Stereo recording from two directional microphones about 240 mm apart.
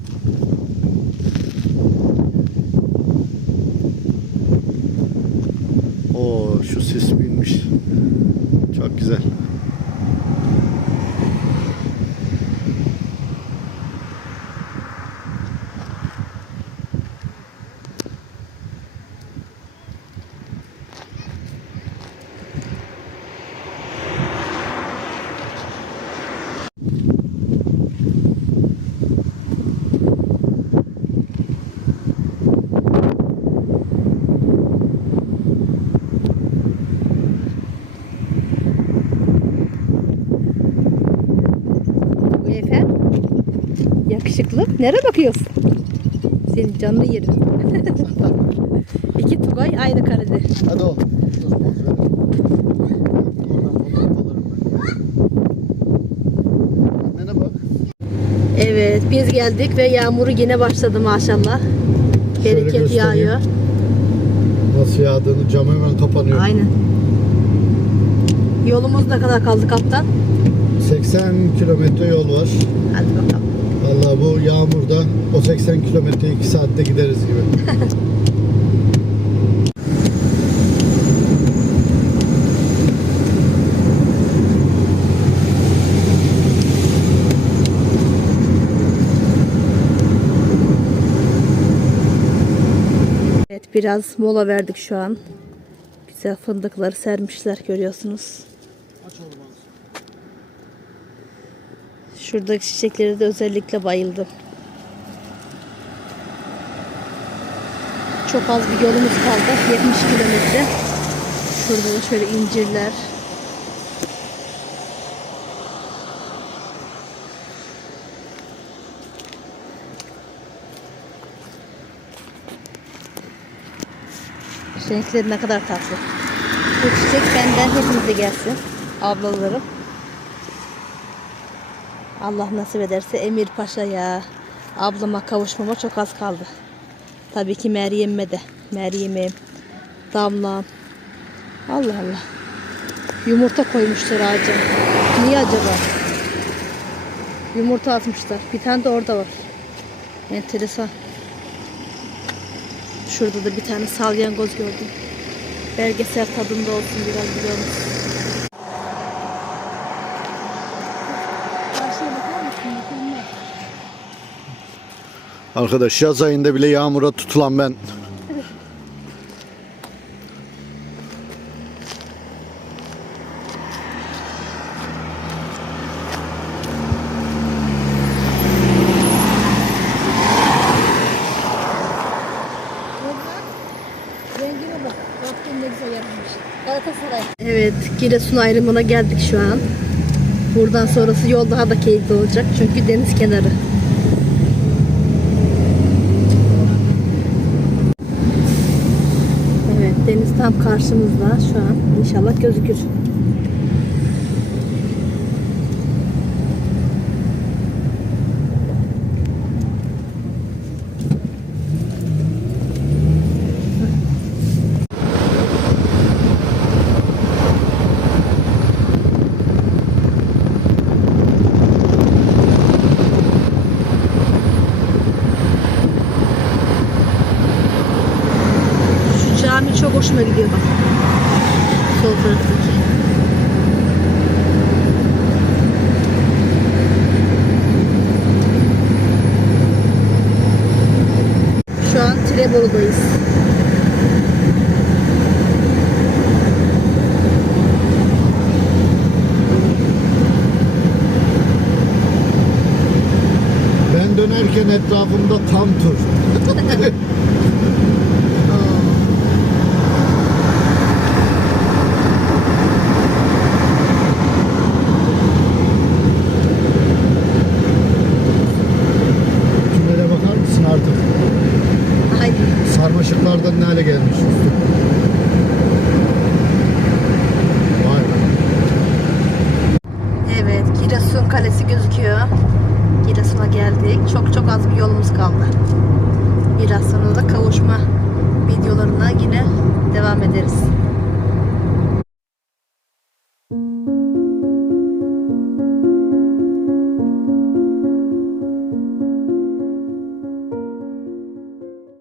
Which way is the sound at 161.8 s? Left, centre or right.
Centre.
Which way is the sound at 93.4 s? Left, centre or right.
Centre.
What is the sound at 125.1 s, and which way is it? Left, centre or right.
Speech, centre.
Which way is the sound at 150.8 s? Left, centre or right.
Centre.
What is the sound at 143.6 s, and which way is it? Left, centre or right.
Speech, centre.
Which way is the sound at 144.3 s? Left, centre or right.
Right.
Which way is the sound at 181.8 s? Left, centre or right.
Centre.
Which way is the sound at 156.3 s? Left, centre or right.
Right.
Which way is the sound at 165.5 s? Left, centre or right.
Centre.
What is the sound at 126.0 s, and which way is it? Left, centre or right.
Vehicle, right.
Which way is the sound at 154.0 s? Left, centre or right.
Centre.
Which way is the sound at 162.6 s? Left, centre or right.
Centre.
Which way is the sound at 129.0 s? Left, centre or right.
Centre.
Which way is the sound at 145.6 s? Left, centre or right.
Left.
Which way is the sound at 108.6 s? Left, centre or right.
Right.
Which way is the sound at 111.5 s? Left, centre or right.
Left.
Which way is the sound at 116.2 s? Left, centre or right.
Left.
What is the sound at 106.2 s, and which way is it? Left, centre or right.
Vehicle, right.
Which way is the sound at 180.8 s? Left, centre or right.
Left.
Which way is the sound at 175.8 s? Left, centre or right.
Centre.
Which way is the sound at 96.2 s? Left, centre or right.
Centre.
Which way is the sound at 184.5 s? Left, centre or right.
Right.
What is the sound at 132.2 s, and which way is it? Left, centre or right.
Speech, centre.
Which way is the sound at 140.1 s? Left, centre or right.
Centre.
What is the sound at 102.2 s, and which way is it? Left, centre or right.
Speech, centre.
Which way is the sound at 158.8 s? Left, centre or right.
Centre.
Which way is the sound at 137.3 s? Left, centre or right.
Centre.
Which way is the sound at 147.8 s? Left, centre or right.
Centre.